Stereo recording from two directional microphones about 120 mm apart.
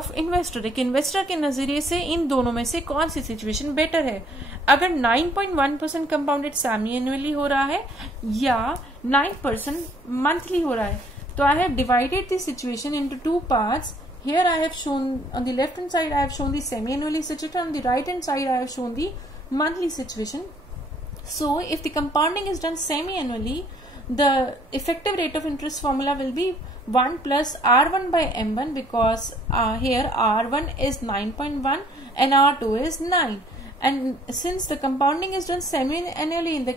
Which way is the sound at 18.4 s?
30° left (ahead or behind).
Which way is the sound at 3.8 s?
10° right (ahead or behind).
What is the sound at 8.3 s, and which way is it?
A woman's voice, centre (ahead or behind).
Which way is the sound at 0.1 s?
Centre (ahead or behind).